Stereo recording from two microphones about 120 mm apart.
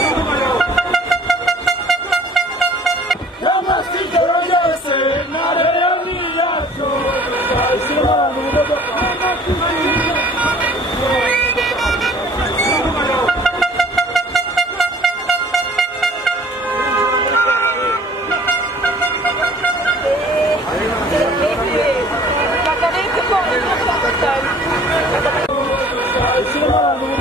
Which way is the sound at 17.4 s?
20° left (ahead or behind).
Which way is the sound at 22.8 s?
Centre (ahead or behind).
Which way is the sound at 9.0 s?
15° right (ahead or behind).